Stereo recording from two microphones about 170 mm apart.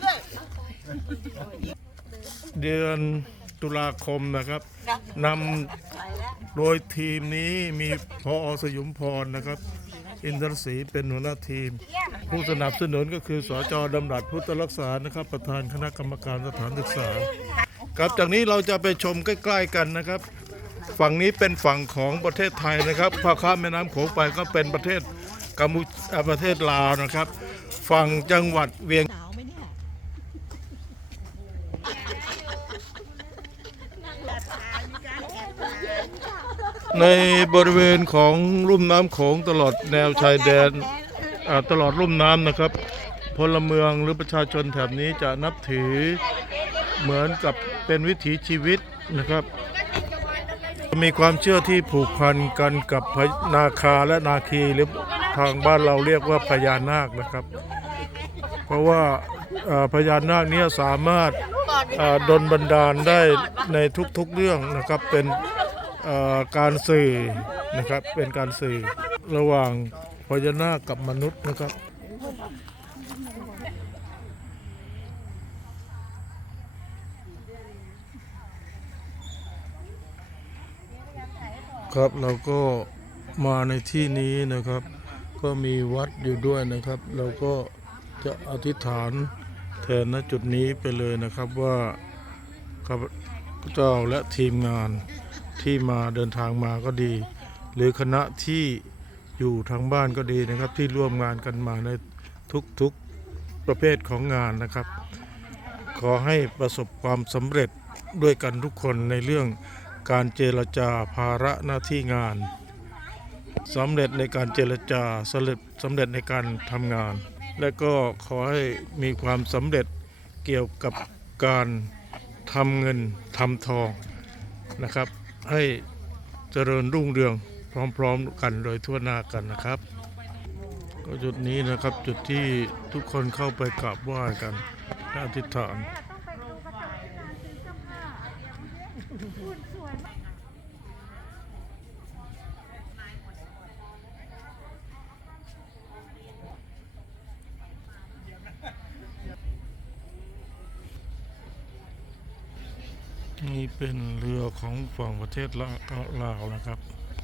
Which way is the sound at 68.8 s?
10° right (ahead or behind).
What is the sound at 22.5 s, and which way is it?
Speech, centre (ahead or behind).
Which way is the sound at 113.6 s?
5° left (ahead or behind).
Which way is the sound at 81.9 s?
20° left (ahead or behind).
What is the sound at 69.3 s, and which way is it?
Speech, 5° left (ahead or behind).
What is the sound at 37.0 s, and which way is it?
Speech, centre (ahead or behind).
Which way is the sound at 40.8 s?
55° right (ahead or behind).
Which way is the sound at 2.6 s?
5° left (ahead or behind).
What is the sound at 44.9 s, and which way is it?
Speech, 15° right (ahead or behind).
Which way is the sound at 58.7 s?
15° right (ahead or behind).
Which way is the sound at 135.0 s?
Centre (ahead or behind).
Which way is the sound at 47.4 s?
20° right (ahead or behind).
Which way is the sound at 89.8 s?
15° left (ahead or behind).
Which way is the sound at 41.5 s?
10° right (ahead or behind).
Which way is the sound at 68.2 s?
10° left (ahead or behind).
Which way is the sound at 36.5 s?
15° left (ahead or behind).